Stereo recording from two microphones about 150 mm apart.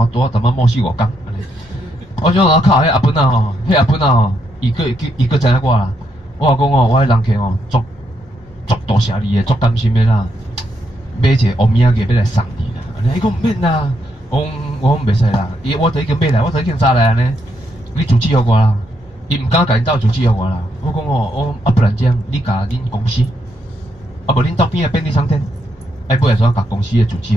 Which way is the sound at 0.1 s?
30° left (ahead or behind).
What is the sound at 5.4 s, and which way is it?
Speech, 30° left (ahead or behind).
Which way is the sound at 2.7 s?
30° left (ahead or behind).